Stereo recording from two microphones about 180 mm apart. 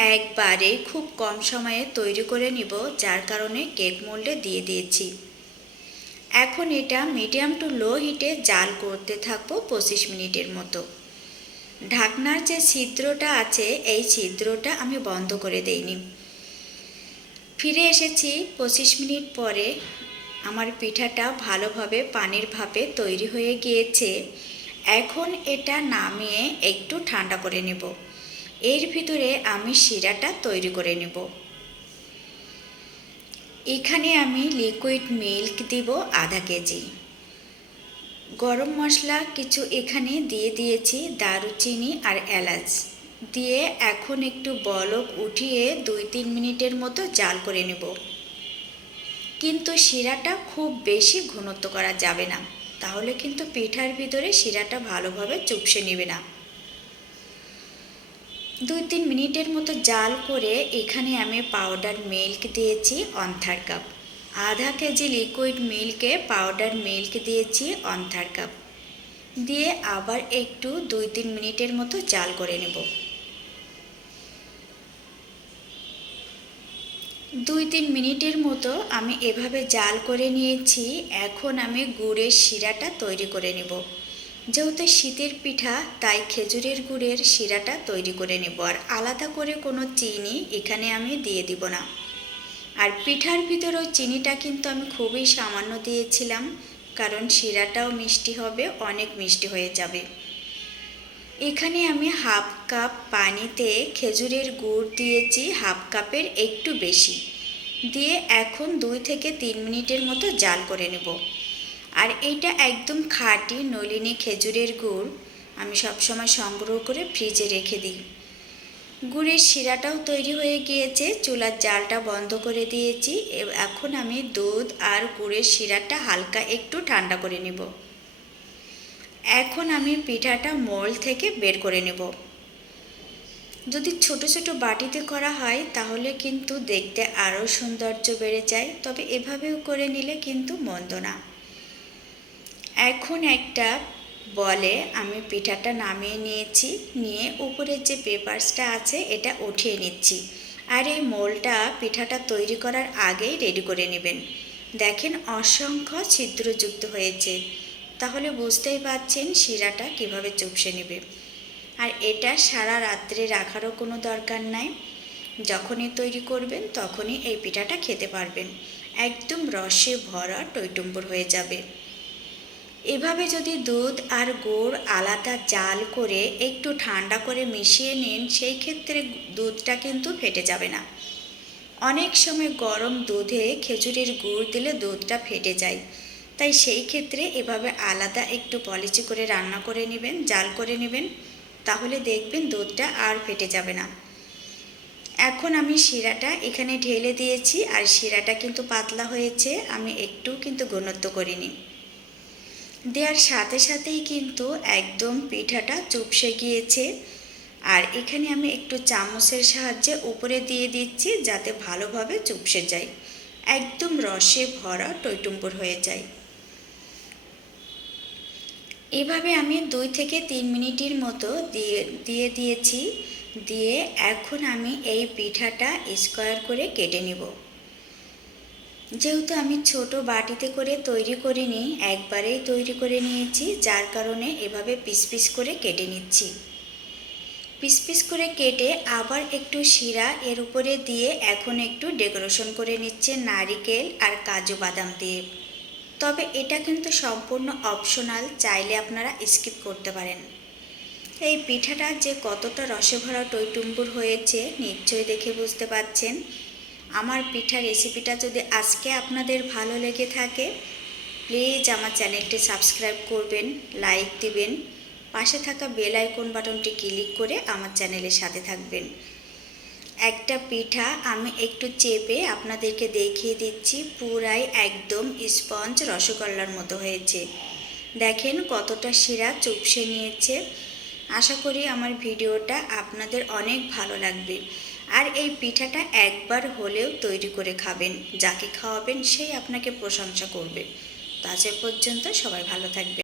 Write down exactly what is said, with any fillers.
একবারে খুব কম সময়ে তৈরি করে নিব, যার কারণে কেক মোল্ডে দিয়ে দিয়েছি। এখন এটা মিডিয়াম টু লো হিটে জাল করতে থাকবো পঁচিশ মিনিটের মতো। ঢাকনার যে ছিদ্রটা আছে এই ছিদ্রটা আমি বন্ধ করে দেইনি। ফিরে এসেছি পঁচিশ মিনিট পরে। আমার পিঠাটা ভালোভাবে পানির ভাপে তৈরি হয়ে গিয়েছে। এখন এটা নামিয়ে একটু ঠান্ডা করে নেব। এর ভিতরে আমি শিরাটা তৈরি করে নেব। এখানে আমি লিকুইড মিল্ক দিব আধা কেজি। গরম মশলা কিছু এখানে দিয়ে দিয়েছি, দারুচিনি আর এলাচ দিয়ে এখন একটু বলক উঠিয়ে দুই তিন মিনিটের মতো জাল করে নেব। কিন্তু শিরাটা খুব বেশি ঘনত্ব করা যাবে না, তাহলে কিন্তু পিঠার ভিতরে শিরাটা ভালোভাবে চুপসে নেবে না। দুই তিন মিনিটের মতো জাল করে এখানে আমি পাউডার মিল্ক দিয়েছি ওয়ান থার্ড কাপ। আধা কেজি লিকুইড মিল্কে পাউডার মিল্ক দিয়েছি ওয়ান থার্ড কাপ দিয়ে আবার একটু দুই তিন মিনিটের মতো জাল করে নেব। দুই তিন মিনিটের মতো আমি এভাবে জাল করে নিয়েছি। এখন আমি গুড়ের শিরাটা তৈরি করে নেব। যেহেতু শীতের পিঠা তাই খেজুরের গুড়ের শিরাটা তৈরি করে নেব। আর আলাদা করে কোনো চিনি এখানে আমি দিয়ে দিব না। আর পিঠার ভিতরেও চিনিটা কিন্তু আমি খুবই সামান্য দিয়েছিলাম, কারণ শিরাটাও মিষ্টি হবে, অনেক মিষ্টি হয়ে যাবে। এখানে আমি হাফ কাপ পানিতে খেজুরের গুড় দিয়েছি, হাফ কাপের একটু বেশি দিয়ে এখন দুই থেকে তিন মিনিটের মতো জাল করে নেব। আর এইটা একদম খাঁটি নলিনী খেজুরের গুড়, আমি সবসময় সংগ্রহ করে ফ্রিজে রেখে দিই। গুড়ের শিরাটাও তৈরি হয়ে গিয়েছে, চুলার জালটা বন্ধ করে দিয়েছি। এখন আমি দুধ আর গুড়ের শিরাটা হালকা একটু ঠান্ডা করে নেব। এখন আমি পিঠাটা মোল্ড থেকে বের করে নেব। যদি ছোট ছোট বাটিতে করা হয় তাহলে কিন্তু দেখতে আরও সৌন্দর্য বেড়ে যায়, তবে এভাবেও করে নিলে কিন্তু মন্দ না। এখন একটা বলে আমি পিঠাটা নামিয়ে নিয়েছি, নিয়ে উপরের যে পেপারসটা আছে এটা উঠিয়ে নিচ্ছি। আর এই মোল্ডটা পিঠাটা তৈরি করার আগেই রেডি করে নেবেন। দেখেন অসংখ্য ছিদ্রযুক্ত হয়েছে, তাহলে বুঝতেই পারছেন শিরাটা কিভাবে চুপসে নেবে। আর এটা সারা রাত্রে রাখারও কোনো দরকার নাই, যখনই তৈরি করবেন তখনই এই পিঠাটা খেতে পারবেন। একদম রসে ভরা টইটুম্বুর হয়ে যাবে। এভাবে যদি দুধ আর গুড় আলাদা জাল করে একটু ঠান্ডা করে মিশিয়ে নেন, সেই ক্ষেত্রে দুধটা কিন্তু ফেটে যাবে না। অনেক সময় গরম দুধে খেজুরের গুড় দিলে দুধটা ফেটে যায়, তাই সেই ক্ষেত্রে এভাবে আলাদা একটু পলিচি করে রান্না করে নেবেন, জাল করে নেবেন, তাহলে দেখবেন দুধটা আর ফেটে যাবে না। এখন আমি শিরাটা এখানে ঢেলে দিয়েছি, আর শিরাটা কিন্তু পাতলা হয়েছে, আমি একটু কিন্তু ঘনত্ব করিনি। দেওয়ার সাথে সাথেই কিন্তু একদম পিঠাটা চুপসে গিয়েছে। আর এখানে আমি একটু চামচের সাহায্যে উপরে দিয়ে দিচ্ছি, যাতে ভালোভাবে চুপসে যায়, একদম রসে ভরা টইটুম্বুর হয়ে যায়। এভাবে আমি দুই থেকে তিন মিনিটের মতো দিয়ে দিয়ে দিয়েছি। দিয়ে এখন আমি এই পিঠাটা স্কোয়ার করে কেটে নিব। যেহেতু আমি ছোট বাটিতে করে তৈরি করিনি, একবারেই তৈরি করে নিয়েছি, যার কারণে এভাবে পিস পিস করে কেটে নিচ্ছি। পিস পিস করে কেটে আবার একটু শিরা এর উপরে দিয়ে এখন একটু ডেকোরেশন করে নিচ্ছে নারিকেল আর কাজু বাদাম দিয়ে। তবে এটা কিন্তু সম্পূর্ণ অপশনাল, চাইলে আপনারা স্কিপ করতে পারেন। এই পিঠাটা যে কতটা রসে ভরা টইটুম্বুর হয়েছে নিশ্চয়ই দেখে বুঝতে পারছেন। আমার পিঠা রেসিপিটা যদি আজকে আপনাদের ভালো লেগে থাকে, প্লিজ আমার চ্যানেলটি সাবস্ক্রাইব করবেন, লাইক দিবেন, পাশে থাকা বেল আইকন বাটনটি ক্লিক করে আমার চ্যানেলের সাথে থাকবেন। একটা পিঠা আমি একটু চেপে আপনাদেরকে দেখিয়ে দিচ্ছি, পুরাই একদম স্পঞ্জ রসগোল্লার মতো হয়েছে। দেখেন কতটা শিরা চুপসে নিয়েছে। আশা করি আমার ভিডিওটা আপনাদের অনেক ভালো লাগবে। আর এই পিঠাটা একবার হলেও তৈরি করে খাবেন, যাকে খাওয়াবেন সেই আপনাকে প্রশংসা করবে। তো আজ পর্যন্ত সবাই ভালো থাকবে।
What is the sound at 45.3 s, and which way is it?
A woman's voice, 5° right (ahead or behind).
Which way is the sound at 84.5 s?
5° right (ahead or behind).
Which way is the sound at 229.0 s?
5° right (ahead or behind).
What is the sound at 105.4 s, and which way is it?
A woman's voice, 5° right (ahead or behind).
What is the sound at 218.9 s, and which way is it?
A woman's voice, 5° right (ahead or behind).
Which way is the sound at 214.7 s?
15° right (ahead or behind).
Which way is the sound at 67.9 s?
5° right (ahead or behind).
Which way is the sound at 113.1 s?
5° right (ahead or behind).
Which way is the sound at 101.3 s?
5° right (ahead or behind).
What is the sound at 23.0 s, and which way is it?
A woman's voice, 5° right (ahead or behind).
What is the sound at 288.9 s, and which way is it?
A woman's voice, 5° right (ahead or behind).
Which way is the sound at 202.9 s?
5° right (ahead or behind).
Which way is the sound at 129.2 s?
5° right (ahead or behind).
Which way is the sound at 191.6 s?
Centre (ahead or behind).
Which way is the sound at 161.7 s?
5° right (ahead or behind).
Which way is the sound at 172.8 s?
5° right (ahead or behind).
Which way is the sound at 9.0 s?
5° right (ahead or behind).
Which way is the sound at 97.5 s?
5° right (ahead or behind).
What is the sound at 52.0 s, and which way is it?
A woman's voice, 5° right (ahead or behind).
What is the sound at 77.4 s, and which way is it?
A woman's voice, 5° right (ahead or behind).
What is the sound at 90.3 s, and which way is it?
A woman's voice, 5° right (ahead or behind).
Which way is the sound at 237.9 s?
10° right (ahead or behind).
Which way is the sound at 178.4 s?
5° right (ahead or behind).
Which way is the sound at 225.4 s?
10° right (ahead or behind).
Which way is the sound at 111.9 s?
5° right (ahead or behind).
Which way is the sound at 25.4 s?
5° right (ahead or behind).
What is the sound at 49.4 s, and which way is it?
A woman's voice, centre (ahead or behind).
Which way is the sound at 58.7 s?
Centre (ahead or behind).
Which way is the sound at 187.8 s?
5° right (ahead or behind).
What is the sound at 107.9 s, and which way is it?
A woman's voice, 5° right (ahead or behind).